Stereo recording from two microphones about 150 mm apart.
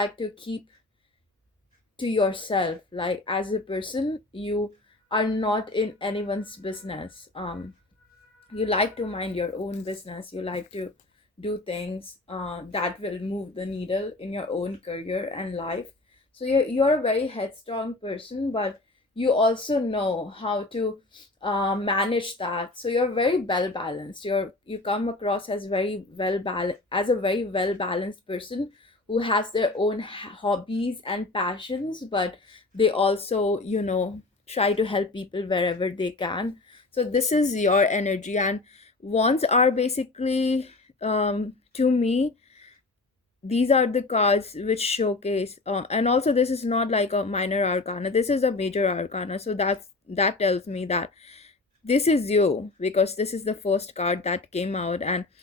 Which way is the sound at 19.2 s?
35° left (ahead or behind).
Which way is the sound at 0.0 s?
35° left (ahead or behind).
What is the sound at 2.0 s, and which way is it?
Speech, 35° left (ahead or behind).